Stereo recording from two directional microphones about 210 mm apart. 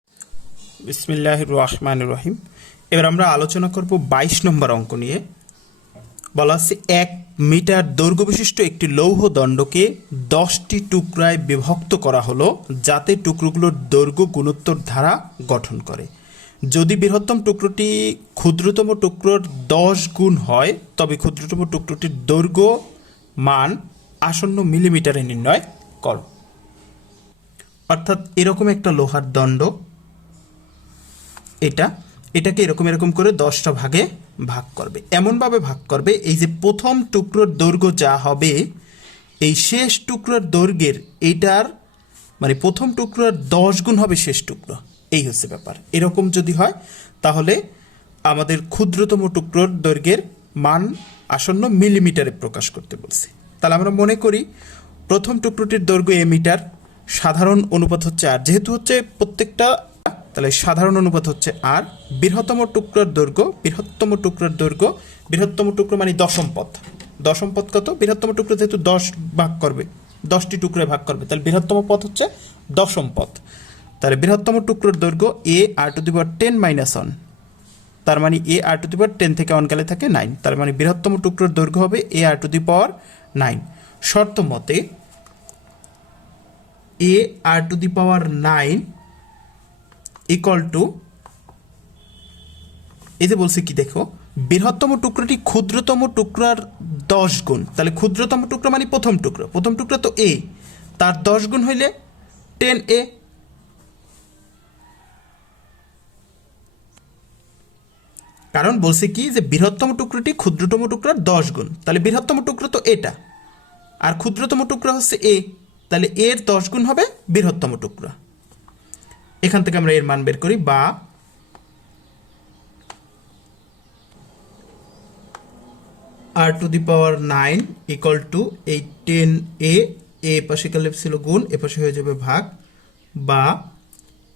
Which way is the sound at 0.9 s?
35° left (ahead or behind).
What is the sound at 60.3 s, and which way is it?
Speech, 45° left (ahead or behind).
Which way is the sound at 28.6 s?
55° left (ahead or behind).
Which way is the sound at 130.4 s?
40° left (ahead or behind).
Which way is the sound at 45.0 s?
45° left (ahead or behind).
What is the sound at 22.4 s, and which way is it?
Speech, 35° left (ahead or behind).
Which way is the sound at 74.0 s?
45° left (ahead or behind).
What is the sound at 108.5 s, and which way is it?
Speech, 50° left (ahead or behind).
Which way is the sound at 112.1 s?
45° left (ahead or behind).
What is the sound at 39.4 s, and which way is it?
Speech, 50° left (ahead or behind).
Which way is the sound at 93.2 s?
50° left (ahead or behind).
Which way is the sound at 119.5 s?
45° left (ahead or behind).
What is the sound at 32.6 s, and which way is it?
Speech, 55° left (ahead or behind).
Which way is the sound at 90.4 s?
45° left (ahead or behind).